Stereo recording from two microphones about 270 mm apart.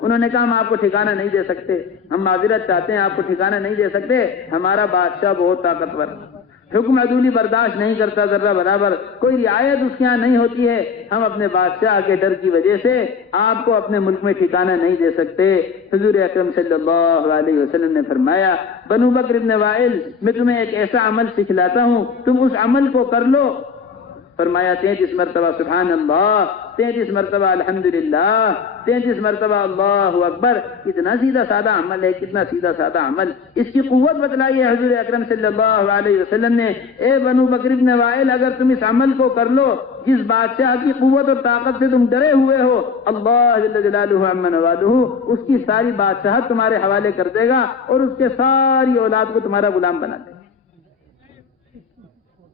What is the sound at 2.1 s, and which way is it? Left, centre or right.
A man's voice, left.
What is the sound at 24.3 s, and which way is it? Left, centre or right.
A man's voice, left.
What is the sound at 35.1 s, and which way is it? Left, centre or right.
A man's voice, left.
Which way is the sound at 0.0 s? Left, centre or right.
Left.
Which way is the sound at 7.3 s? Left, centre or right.
Left.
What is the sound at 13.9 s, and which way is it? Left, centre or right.
A man's voice, left.